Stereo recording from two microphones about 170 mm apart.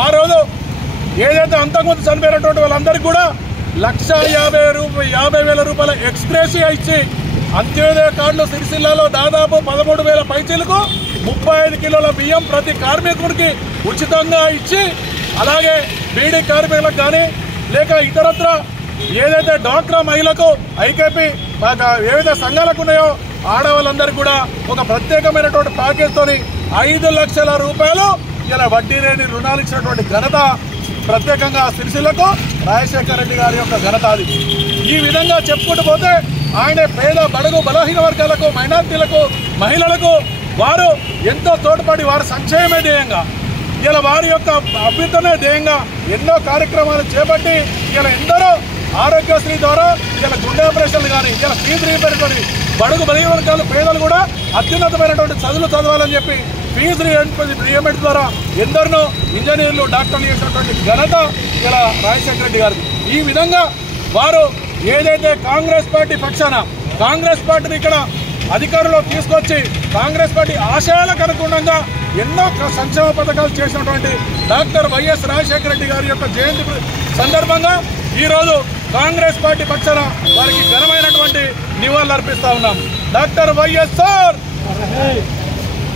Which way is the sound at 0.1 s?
30° right (ahead or behind).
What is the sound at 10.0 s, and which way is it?
Speech, 30° right (ahead or behind).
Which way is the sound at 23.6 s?
30° right (ahead or behind).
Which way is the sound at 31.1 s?
30° right (ahead or behind).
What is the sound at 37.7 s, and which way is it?
Speech, 30° right (ahead or behind).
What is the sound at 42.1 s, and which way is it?
Speech, 30° right (ahead or behind).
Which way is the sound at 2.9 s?
30° right (ahead or behind).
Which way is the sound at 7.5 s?
10° right (ahead or behind).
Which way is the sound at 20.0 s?
30° right (ahead or behind).